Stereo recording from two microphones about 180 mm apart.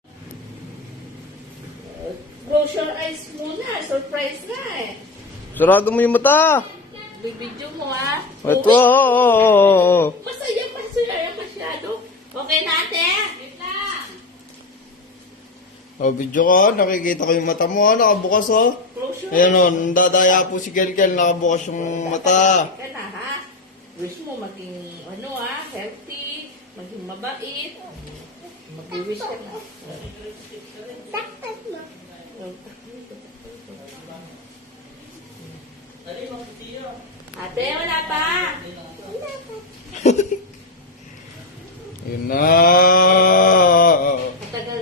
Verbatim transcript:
Close your eyes muna. Surprise na eh. Sarado mo yung mata. Bibidyo mo ha. Ito. Okay. Oh. Masaya pa siya masyado. Okay na ate? Wait lang. Oh, video ka. Nakikita ko yung mata mo. Nakabukas oh. Close your eyes. Ayan o. Dadaya po si Kelkel. Nakabukas yung mata. Ika na ha. Wish mo maging ano ha. Healthy. Maging mabait. Mag-wish ka na. Taktas mo. Ate, wala pa. Wala pa. Yun na.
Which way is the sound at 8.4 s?
10° left (ahead or behind).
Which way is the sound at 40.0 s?
40° left (ahead or behind).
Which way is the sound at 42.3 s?
50° left (ahead or behind).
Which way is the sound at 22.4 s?
45° left (ahead or behind).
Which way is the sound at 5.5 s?
10° left (ahead or behind).